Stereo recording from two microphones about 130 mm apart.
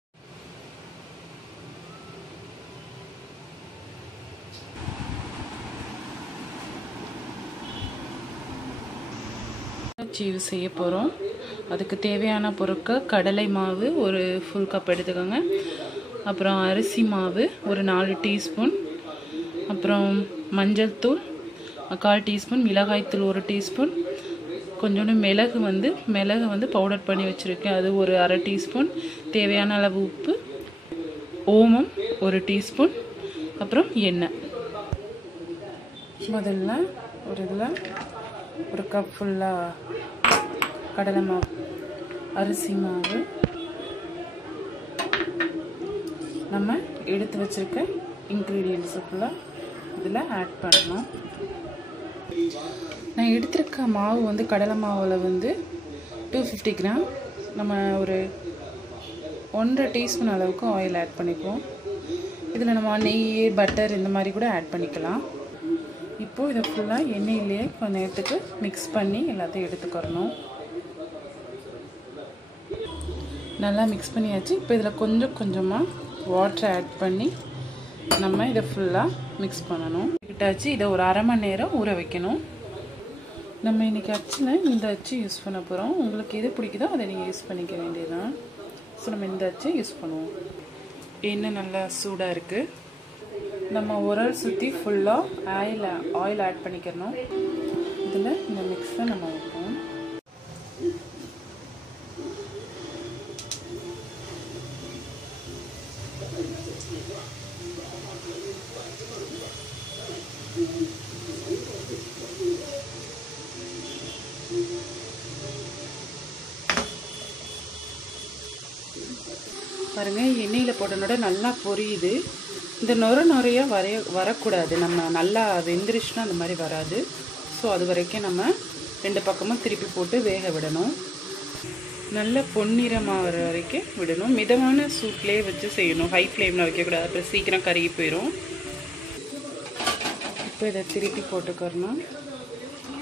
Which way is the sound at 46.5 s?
20° left (ahead or behind).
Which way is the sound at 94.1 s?
15° left (ahead or behind).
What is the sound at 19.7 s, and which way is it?
A woman's voice, 5° right (ahead or behind).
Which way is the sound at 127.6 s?
5° left (ahead or behind).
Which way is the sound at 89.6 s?
10° left (ahead or behind).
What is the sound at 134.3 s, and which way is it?
Speech, 5° left (ahead or behind).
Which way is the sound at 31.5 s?
5° right (ahead or behind).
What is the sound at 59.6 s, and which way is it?
A woman's voice, 10° right (ahead or behind).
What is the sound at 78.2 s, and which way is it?
A woman's voice, centre (ahead or behind).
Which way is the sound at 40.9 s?
15° left (ahead or behind).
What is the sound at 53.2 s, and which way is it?
A woman's voice, 10° right (ahead or behind).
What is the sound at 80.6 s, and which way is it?
A woman's voice, centre (ahead or behind).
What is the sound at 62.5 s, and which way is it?
A woman's voice, 15° right (ahead or behind).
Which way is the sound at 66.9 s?
15° left (ahead or behind).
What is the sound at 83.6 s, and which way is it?
Speech, 10° left (ahead or behind).